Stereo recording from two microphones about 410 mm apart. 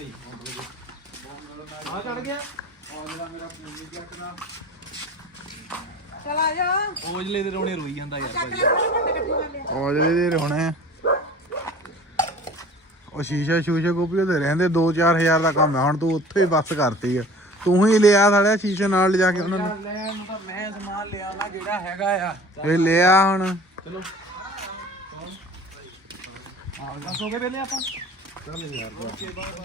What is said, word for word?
ਆ ਚੜ ਗਿਆ ਔਜਲਾ ਮੇਰਾ ਪੂਰੀ ਚੱਕਦਾ ਚਲ ਆ ਜਾ ਔਜਲੇ ਦੇ ਰੋਣੇ ਰੋਈ ਜਾਂਦਾ ਯਾਰ ਔਜਲੇ ਦੇ ਰੋਣੇ ਉਹ ਸ਼ੀਸ਼ਾ ਸ਼ੂਸ਼ੇ ਕੋਪੀ ਉਹਦੇ ਰਹਿੰਦੇ ਦੋ ਚਾਰ ਹਜ਼ਾਰ ਦਾ ਕੰਮ ਹੈ ਹੁਣ ਤੂੰ ਉੱਥੇ ਹੀ ਬੱਸ ਕਰਤੀ ਆ ਤੂੰ ਹੀ ਲਿਆ ਸਾਲਿਆ ਸ਼ੀਸ਼ੇ ਨਾਲ ਲਿਜਾ ਕੇ ਉਹਨਾਂ ਨੂੰ ਮੈਂ ਸਮਾਨ ਲਿਆ ਨਾ ਜਿਹੜਾ ਹੈਗਾ ਆ ਇਹ ਲਿਆ ਹੁਣ ਚਲੋ ਆ ਦੱਸੋਗੇ ਪਹਿਲੇ ਆਪਾਂ ਚੱਲ ਯਾਰ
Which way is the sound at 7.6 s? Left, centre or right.
Left.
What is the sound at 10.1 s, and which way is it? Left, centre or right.
Speech, centre.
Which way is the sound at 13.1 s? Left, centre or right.
Centre.